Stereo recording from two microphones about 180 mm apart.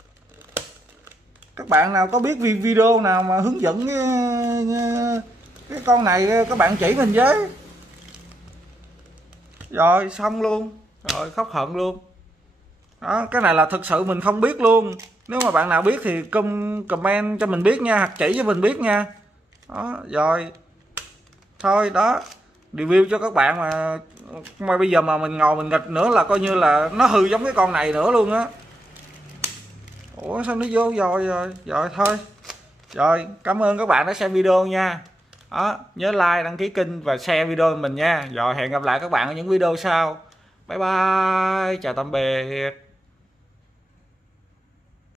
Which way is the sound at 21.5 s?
5° right (ahead or behind).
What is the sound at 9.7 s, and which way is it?
Speech, 10° right (ahead or behind).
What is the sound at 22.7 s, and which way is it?
A man's voice, 5° right (ahead or behind).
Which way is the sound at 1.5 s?
10° right (ahead or behind).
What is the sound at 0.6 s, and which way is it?
Crumpling, 15° right (ahead or behind).